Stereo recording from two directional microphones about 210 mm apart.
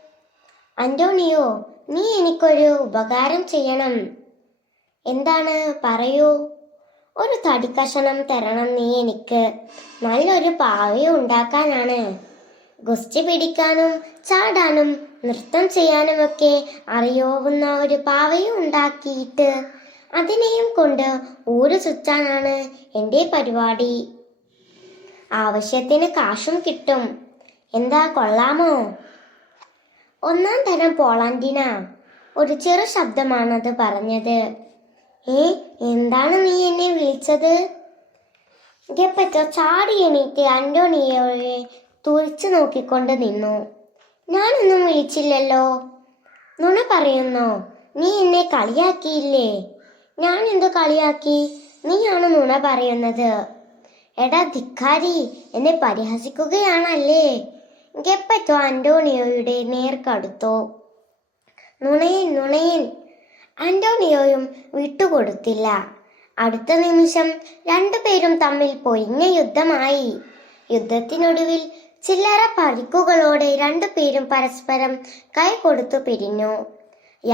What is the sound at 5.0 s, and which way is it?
Child singing, 20° left (ahead or behind).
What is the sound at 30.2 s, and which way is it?
A woman's voice, 20° left (ahead or behind).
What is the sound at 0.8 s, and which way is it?
Child singing, 20° left (ahead or behind).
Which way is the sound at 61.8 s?
15° left (ahead or behind).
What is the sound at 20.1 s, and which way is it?
A woman's voice, 20° left (ahead or behind).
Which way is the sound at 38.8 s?
30° left (ahead or behind).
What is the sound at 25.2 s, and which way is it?
A woman's voice, 15° left (ahead or behind).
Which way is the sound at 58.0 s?
15° left (ahead or behind).